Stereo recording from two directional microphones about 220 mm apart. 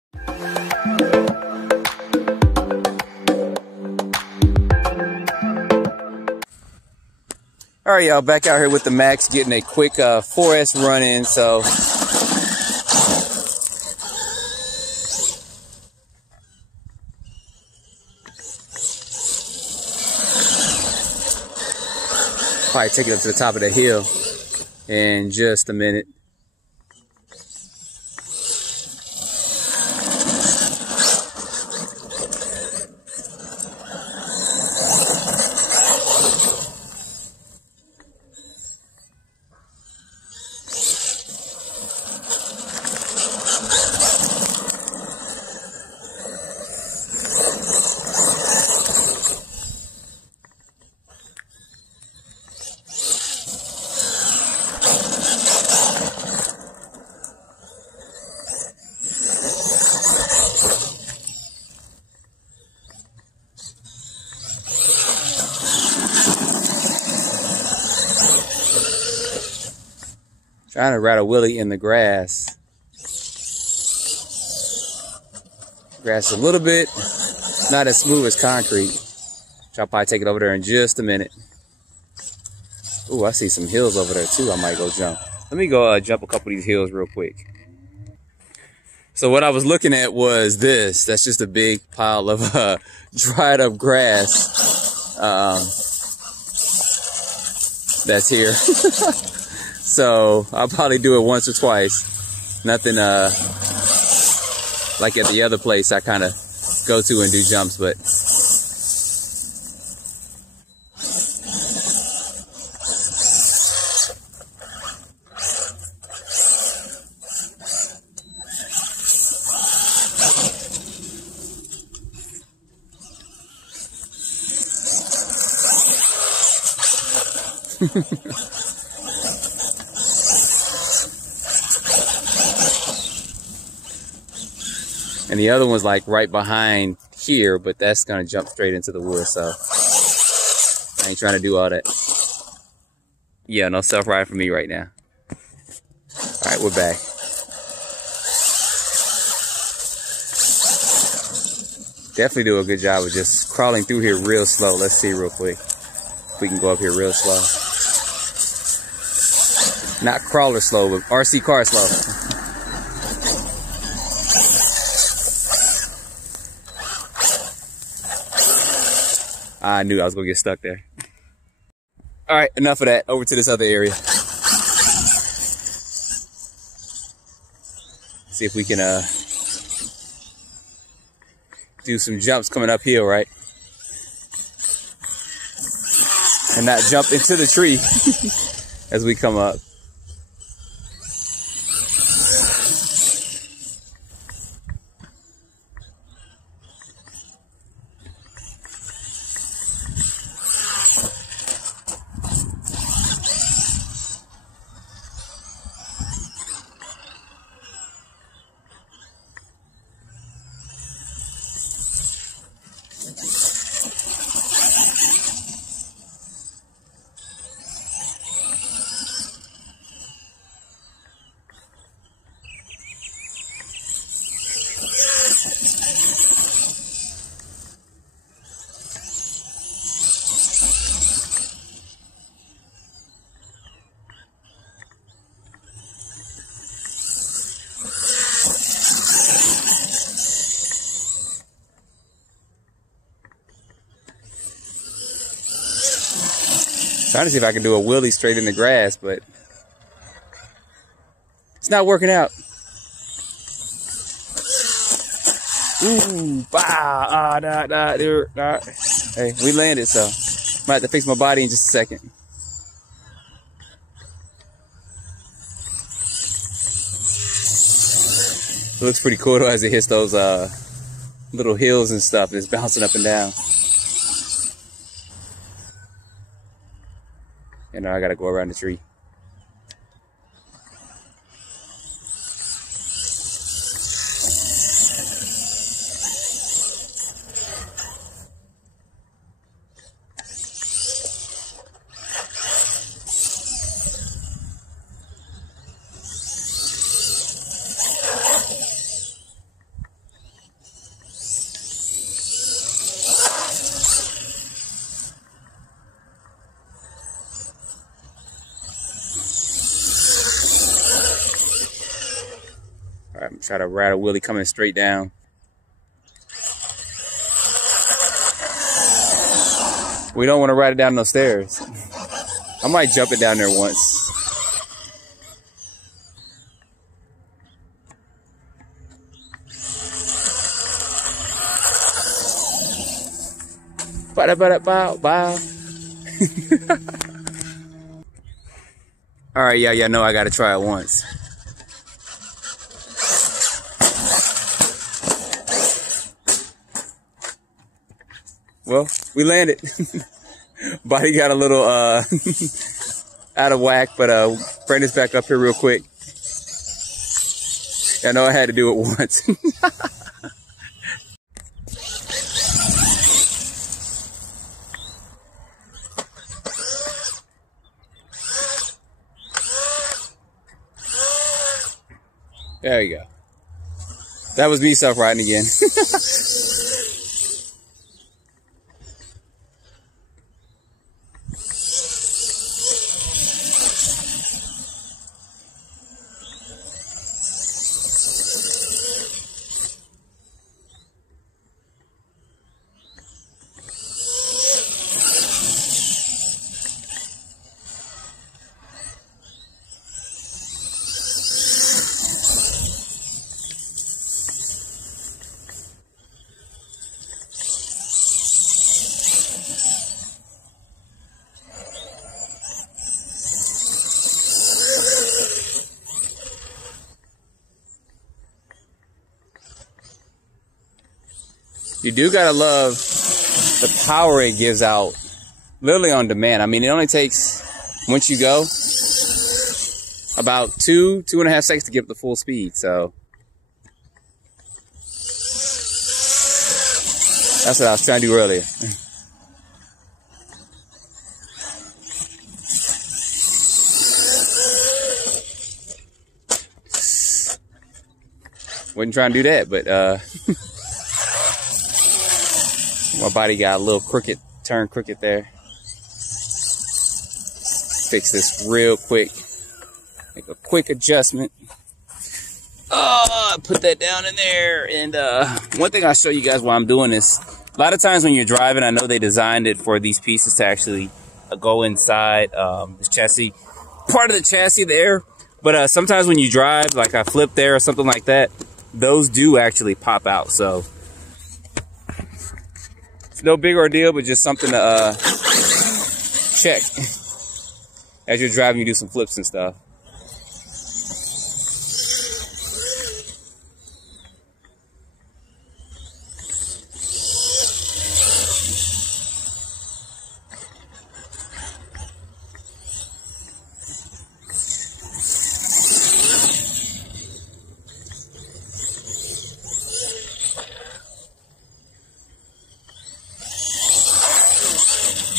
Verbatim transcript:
All right, y'all, back out here with the Max, getting a quick uh, four S run in. So probably take it up to the top of the hill in just a minute. Trying to ride a wheelie in the grass. Grass is a little bit not as smooth as concrete. I'll probably take it over there in just a minute. Ooh, I see some hills over there too. I might go jump. Let me go uh, jump a couple of these hills real quick. So what I was looking at was this. That's just a big pile of uh, dried up grass um, that's here. So I'll probably do it once or twice. Nothing uh, like at the other place I kind of go to and do jumps, but and the other one's like right behind here, but that's gonna jump straight into the woods, so I ain't trying to do all that. Yeah, no self-ride for me right now. All right, we're back. Definitely do a good job of just crawling through here real slow. Let's see real quick if we can go up here real slow. Not crawler slow, but R C car slow. I knew I was gonna get stuck there. All right, enough of that. Over to this other area. See if we can uh, do some jumps coming uphill, right? And not jump into the tree as we come up. Trying to see if I can do a wheelie straight in the grass, but it's not working out. Ooh, bah, ah, da, da, da, da. Hey, we landed, so I might have to fix my body in just a second. It looks pretty cool as it hits those uh, little hills and stuff. It's bouncing up and down. And now I gotta go around the tree. I'm trying to ride a wheelie coming straight down. We don't want to ride it down those stairs. I might jump it down there once. Ba-da-ba-da-bow, bow. All right, yeah, yeah, know I got to try it once. Well, we landed. Body got a little uh, out of whack, but uh, bring this back up here real quick. I know I had to do it once. There you go. That was me self-riding again. You do gotta love the power it gives out, literally on demand. I mean, it only takes, once you go, about two, two and a half seconds to get up the full speed. So that's what I was trying to do earlier. Wasn't trying to do that, but uh, my body got a little crooked, turn crooked there. Fix this real quick. Make a quick adjustment. Oh, put that down in there. And uh, one thing I'll show you guys while I'm doing this. A lot of times when you're driving, I know they designed it for these pieces to actually uh, go inside um, this chassis. Part of the chassis there. But uh, sometimes when you drive, like I flip there or something like that, those do actually pop out. So it's no big ordeal, but just something to uh, check as you're driving. You do some flips and stuff.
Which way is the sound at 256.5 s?
10° right (ahead or behind).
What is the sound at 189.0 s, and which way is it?
Speech, 15° right (ahead or behind).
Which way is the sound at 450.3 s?
Centre (ahead or behind).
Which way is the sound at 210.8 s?
10° left (ahead or behind).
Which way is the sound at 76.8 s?
10° left (ahead or behind).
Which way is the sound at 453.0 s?
10° right (ahead or behind).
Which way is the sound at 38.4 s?
10° left (ahead or behind).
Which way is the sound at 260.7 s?
15° right (ahead or behind).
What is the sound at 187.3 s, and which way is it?
Speech, 10° left (ahead or behind).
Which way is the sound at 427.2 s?
10° left (ahead or behind).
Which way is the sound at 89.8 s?
15° right (ahead or behind).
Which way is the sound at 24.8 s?
15° right (ahead or behind).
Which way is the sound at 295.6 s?
15° left (ahead or behind).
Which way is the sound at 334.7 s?
10° left (ahead or behind).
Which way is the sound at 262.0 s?
10° left (ahead or behind).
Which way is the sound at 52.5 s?
5° left (ahead or behind).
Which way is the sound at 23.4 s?
20° right (ahead or behind).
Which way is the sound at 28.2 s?
Centre (ahead or behind).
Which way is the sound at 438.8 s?
10° left (ahead or behind).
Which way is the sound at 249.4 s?
10° left (ahead or behind).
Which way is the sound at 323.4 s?
Centre (ahead or behind).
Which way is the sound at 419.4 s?
Centre (ahead or behind).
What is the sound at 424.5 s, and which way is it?
Speech, 10° right (ahead or behind).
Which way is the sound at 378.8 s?
5° left (ahead or behind).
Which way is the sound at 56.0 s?
5° left (ahead or behind).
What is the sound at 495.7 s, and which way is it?
Mechanisms, centre (ahead or behind).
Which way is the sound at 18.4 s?
Centre (ahead or behind).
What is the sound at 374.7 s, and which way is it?
Speech, 15° right (ahead or behind).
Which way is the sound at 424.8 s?
10° left (ahead or behind).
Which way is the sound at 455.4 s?
15° left (ahead or behind).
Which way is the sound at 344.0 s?
10° right (ahead or behind).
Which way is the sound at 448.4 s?
5° left (ahead or behind).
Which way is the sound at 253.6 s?
15° left (ahead or behind).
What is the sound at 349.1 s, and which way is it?
Speech, 15° right (ahead or behind).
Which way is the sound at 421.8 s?
15° right (ahead or behind).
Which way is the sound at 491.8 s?
15° left (ahead or behind).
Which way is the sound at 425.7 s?
10° right (ahead or behind).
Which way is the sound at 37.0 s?
10° left (ahead or behind).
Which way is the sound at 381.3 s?
Centre (ahead or behind).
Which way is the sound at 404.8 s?
10° left (ahead or behind).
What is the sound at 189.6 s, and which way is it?
Music, centre (ahead or behind).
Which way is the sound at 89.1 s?
5° right (ahead or behind).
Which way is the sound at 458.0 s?
15° left (ahead or behind).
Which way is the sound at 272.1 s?
15° right (ahead or behind).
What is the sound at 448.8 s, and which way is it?
Speech, 15° right (ahead or behind).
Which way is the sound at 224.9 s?
10° left (ahead or behind).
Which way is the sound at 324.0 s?
5° left (ahead or behind).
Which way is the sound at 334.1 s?
15° right (ahead or behind).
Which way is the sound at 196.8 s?
5° left (ahead or behind).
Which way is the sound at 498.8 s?
5° left (ahead or behind).